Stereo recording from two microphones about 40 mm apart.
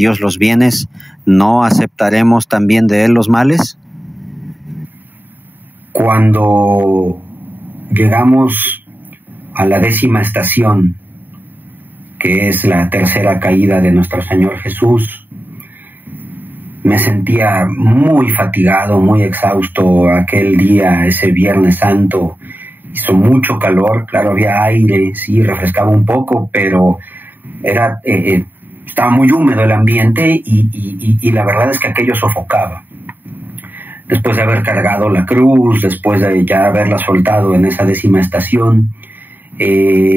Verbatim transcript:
Dios los bienes, ¿no aceptaremos también de Él los males? Cuando llegamos a la décima estación, que es la tercera caída de nuestro Señor Jesús, me sentía muy fatigado, muy exhausto. Aquel día, ese Viernes Santo, hizo mucho calor, claro, había aire, sí, refrescaba un poco, pero era... Eh, Estaba muy húmedo el ambiente y, y, y la verdad es que aquello sofocaba. Después de haber cargado la cruz, después de ya haberla soltado en esa décima estación, eh,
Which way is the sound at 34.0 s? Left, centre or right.
Right.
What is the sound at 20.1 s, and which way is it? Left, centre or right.
Speech, right.